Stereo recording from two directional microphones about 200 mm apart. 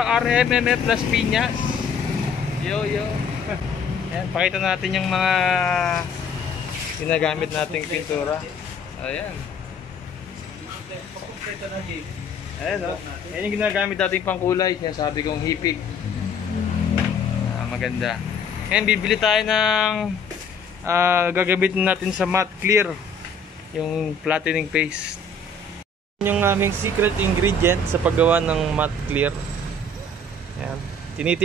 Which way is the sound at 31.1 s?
5° right (ahead or behind).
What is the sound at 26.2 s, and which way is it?
Speech, 10° right (ahead or behind).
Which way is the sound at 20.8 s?
10° right (ahead or behind).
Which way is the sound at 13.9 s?
5° left (ahead or behind).